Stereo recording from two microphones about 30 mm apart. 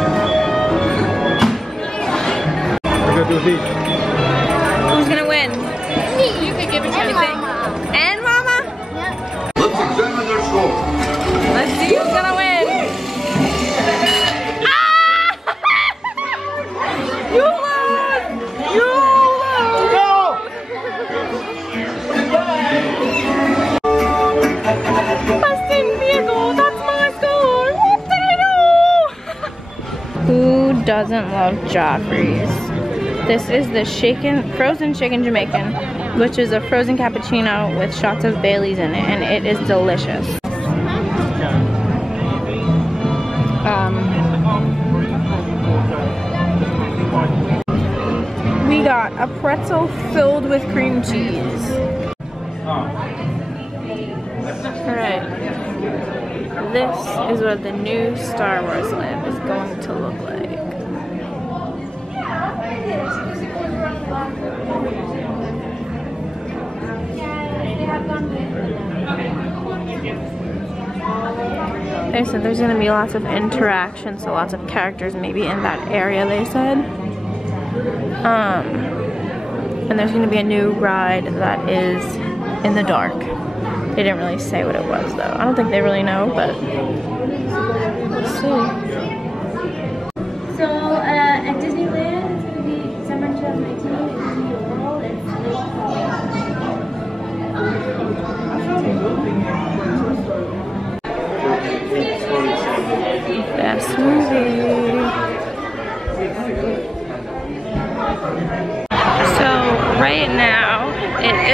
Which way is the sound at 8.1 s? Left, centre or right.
Left.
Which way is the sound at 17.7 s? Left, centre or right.
Centre.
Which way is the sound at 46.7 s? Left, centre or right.
Right.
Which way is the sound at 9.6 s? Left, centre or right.
Centre.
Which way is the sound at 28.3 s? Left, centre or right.
Left.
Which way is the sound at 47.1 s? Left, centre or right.
Centre.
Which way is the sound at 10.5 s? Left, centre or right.
Centre.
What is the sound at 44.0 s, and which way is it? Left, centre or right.
Vehicle, right.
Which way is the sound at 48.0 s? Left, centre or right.
Right.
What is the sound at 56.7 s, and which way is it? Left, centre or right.
Speech, centre.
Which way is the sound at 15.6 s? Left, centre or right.
Centre.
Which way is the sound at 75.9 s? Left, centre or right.
Centre.